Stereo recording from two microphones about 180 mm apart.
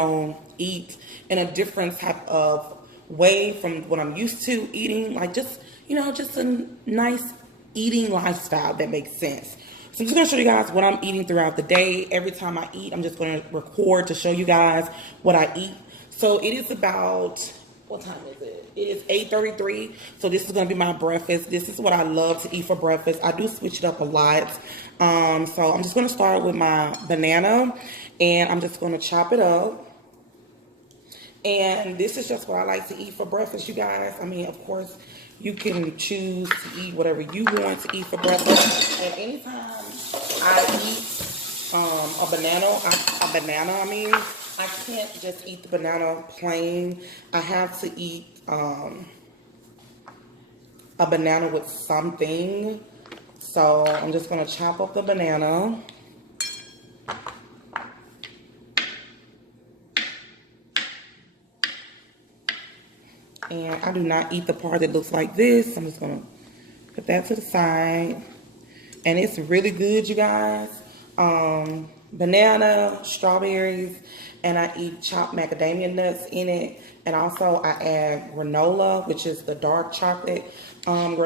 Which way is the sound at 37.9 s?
5° right (ahead or behind).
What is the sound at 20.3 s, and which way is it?
Speech, 50° right (ahead or behind).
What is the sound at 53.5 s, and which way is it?
Speech, 55° right (ahead or behind).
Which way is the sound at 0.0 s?
45° right (ahead or behind).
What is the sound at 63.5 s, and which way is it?
Speech, 55° right (ahead or behind).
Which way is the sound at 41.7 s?
60° right (ahead or behind).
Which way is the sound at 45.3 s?
50° right (ahead or behind).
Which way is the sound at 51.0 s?
60° right (ahead or behind).